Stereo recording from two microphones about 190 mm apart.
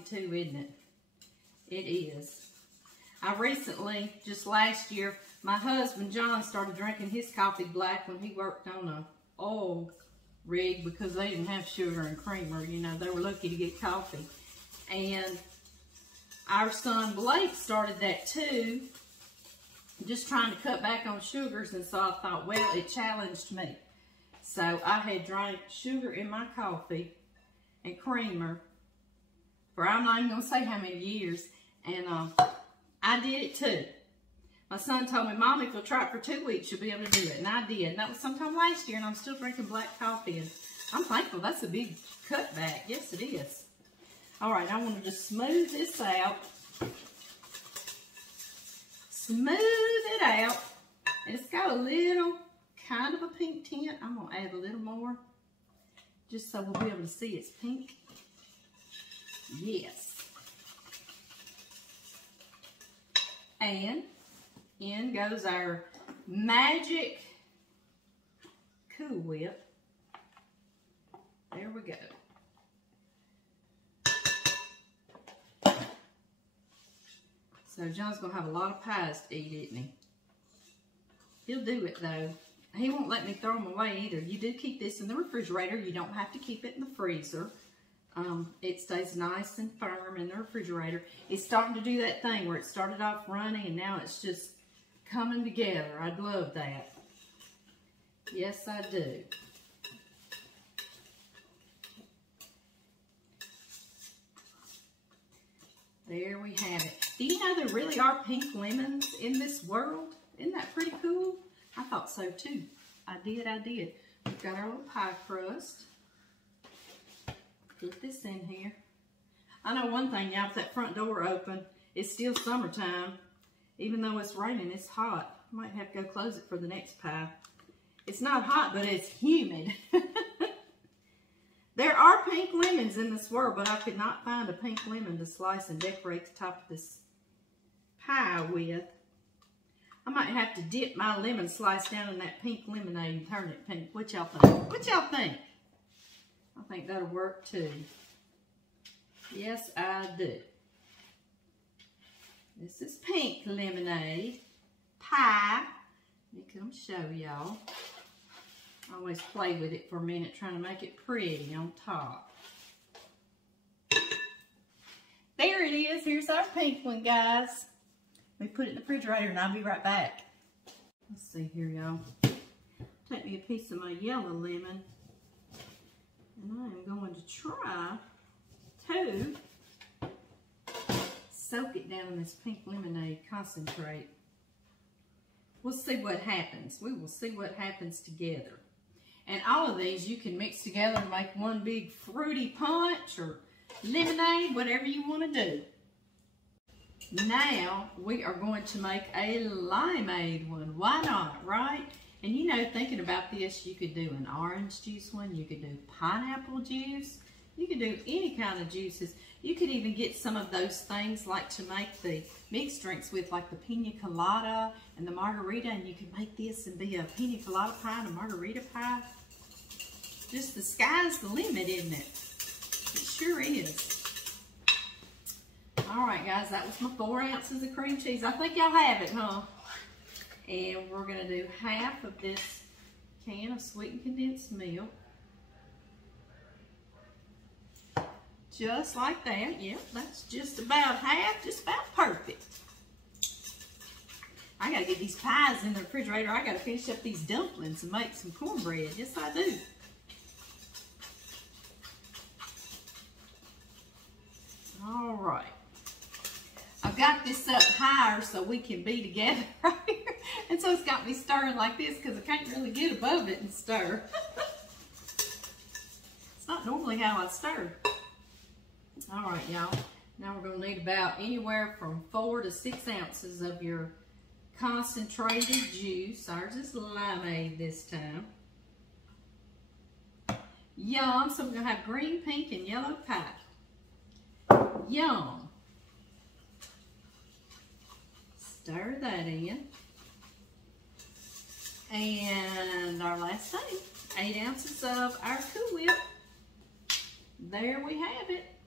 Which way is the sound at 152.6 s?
5° left (ahead or behind).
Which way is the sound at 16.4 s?
5° left (ahead or behind).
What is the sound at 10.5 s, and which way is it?
Speech, 5° left (ahead or behind).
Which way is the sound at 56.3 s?
10° left (ahead or behind).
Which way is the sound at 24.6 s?
10° left (ahead or behind).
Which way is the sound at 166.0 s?
15° right (ahead or behind).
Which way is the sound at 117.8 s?
10° left (ahead or behind).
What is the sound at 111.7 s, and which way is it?
Dishes, centre (ahead or behind).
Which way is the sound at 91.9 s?
10° left (ahead or behind).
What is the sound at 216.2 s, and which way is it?
A woman's voice, centre (ahead or behind).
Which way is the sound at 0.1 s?
5° left (ahead or behind).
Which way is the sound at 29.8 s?
10° left (ahead or behind).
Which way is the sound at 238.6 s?
5° right (ahead or behind).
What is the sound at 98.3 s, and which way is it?
Dishes, 5° left (ahead or behind).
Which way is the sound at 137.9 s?
5° left (ahead or behind).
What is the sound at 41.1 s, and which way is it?
A woman's voice, 5° left (ahead or behind).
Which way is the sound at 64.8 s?
5° left (ahead or behind).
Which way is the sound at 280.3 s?
10° left (ahead or behind).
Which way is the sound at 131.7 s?
10° left (ahead or behind).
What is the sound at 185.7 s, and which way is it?
Speech, 10° left (ahead or behind).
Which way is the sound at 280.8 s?
5° left (ahead or behind).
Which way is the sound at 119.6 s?
10° left (ahead or behind).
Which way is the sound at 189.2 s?
10° left (ahead or behind).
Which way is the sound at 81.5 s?
Centre (ahead or behind).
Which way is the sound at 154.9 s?
Centre (ahead or behind).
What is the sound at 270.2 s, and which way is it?
Speech, 10° left (ahead or behind).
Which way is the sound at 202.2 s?
5° left (ahead or behind).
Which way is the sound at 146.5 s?
Centre (ahead or behind).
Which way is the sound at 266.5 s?
Centre (ahead or behind).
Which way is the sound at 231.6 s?
10° left (ahead or behind).